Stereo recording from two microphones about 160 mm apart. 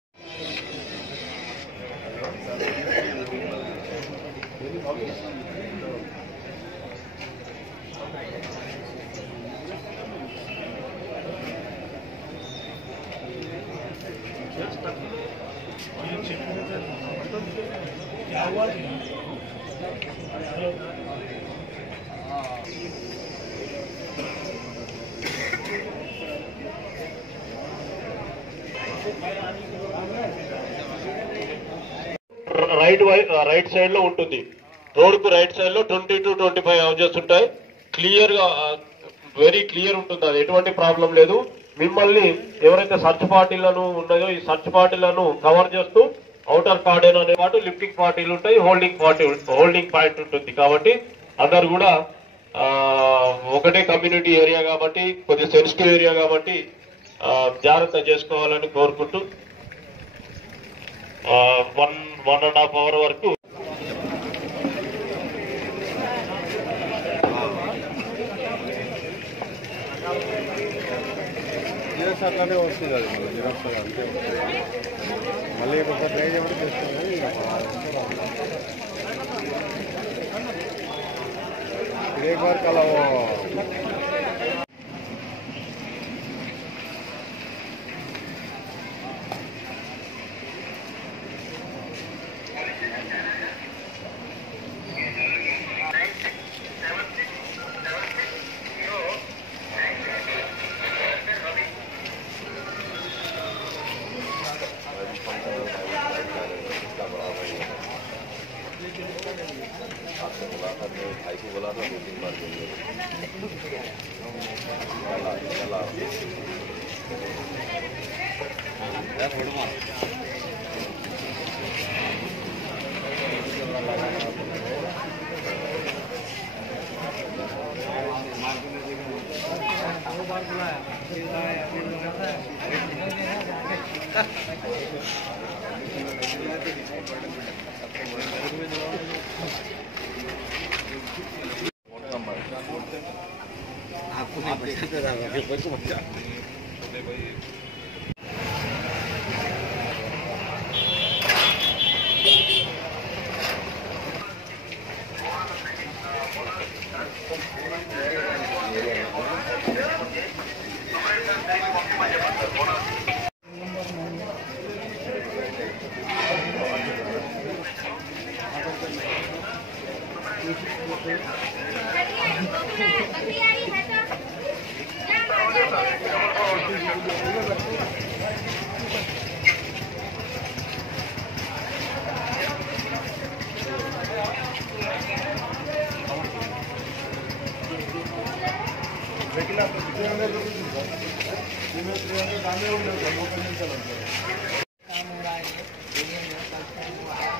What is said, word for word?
क्या हुआ right right side లో ఉంటుంది. రోడ్ కు రైట్ సైడ్ లో twenty to twenty five houses ఉంటాయి. క్లియర్ గా వెరీ క్లియర్ ఉంటుంది, అది ఎటువంటి ప్రాబ్లం లేదు. మిమ్మల్ని ఎవరైతే సర్చ్ పార్టీలను ఉన్నాయో ఈ సర్చ్ పార్టీలను కవర్ చేస్తూ అవుటర్ కార్డెన్ అనే పాటు లిఫ్టింగ్ పార్టీలు ఉంటాయి, హోల్డింగ్ పార్టీ హోల్డింగ్ పాయింట్ ఉంటుంది. కాబట్టి అందరు కూడా ఒకటే కమ్యూనిటీ ఏరియా కాబట్టి కొద్దిగా సెన్సిటివ్ ఏరియా కాబట్టి జాగ్రత్త చేసుకోవాలని కోరుకుంటూ one one and half hour వరకు అట్లానే వస్తుంది. అది మళ్ళీ జిరాక్స్ అంతే మళ్ళీ ఒకసారి ట్రై చేయడం చేస్తుంది. एक बार कला वो आपसे बोला था मैं भाई को बोला था दो तीन बार देंगे चला चला यार फोटो मार दो बार बुलाया फिर आया फिर आपको आप देखते रहोगे कोई को बच्चा भाई लेकिन आप कितने अंदर लोग जिसमें त्रियांगे गाने होंगे वो कंवेंशन होता है काम हो रहा है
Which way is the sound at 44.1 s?
Centre (ahead or behind).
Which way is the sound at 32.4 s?
65° right (ahead or behind).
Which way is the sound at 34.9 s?
45° right (ahead or behind).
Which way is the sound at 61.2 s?
50° right (ahead or behind).